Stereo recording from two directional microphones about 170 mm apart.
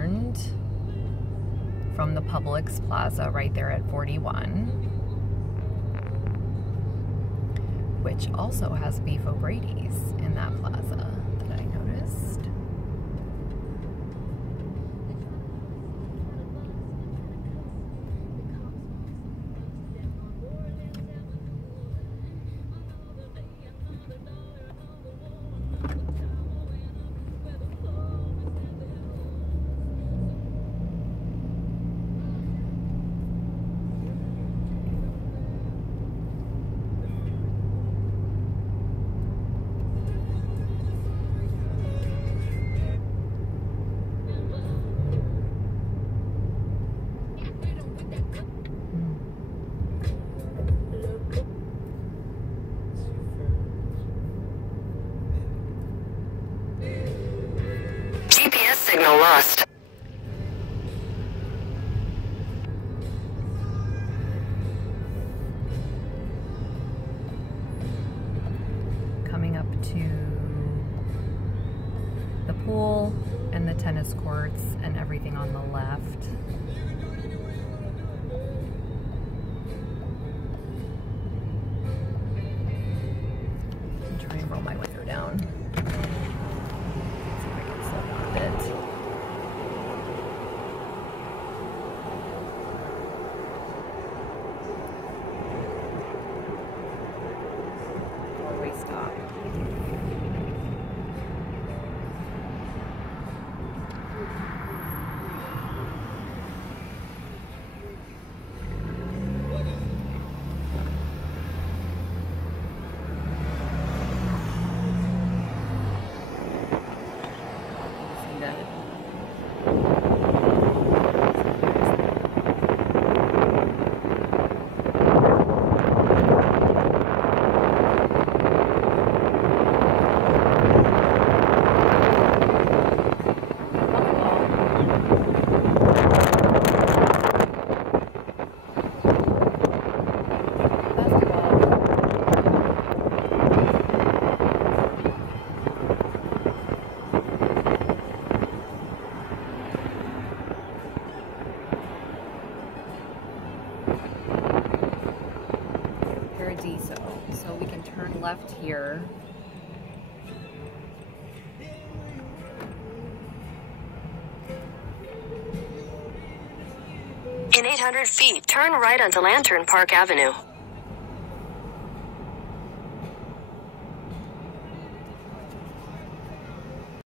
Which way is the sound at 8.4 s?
5° left (ahead or behind).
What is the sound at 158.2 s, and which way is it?
Speech, 10° left (ahead or behind).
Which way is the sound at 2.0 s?
5° left (ahead or behind).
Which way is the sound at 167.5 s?
65° left (ahead or behind).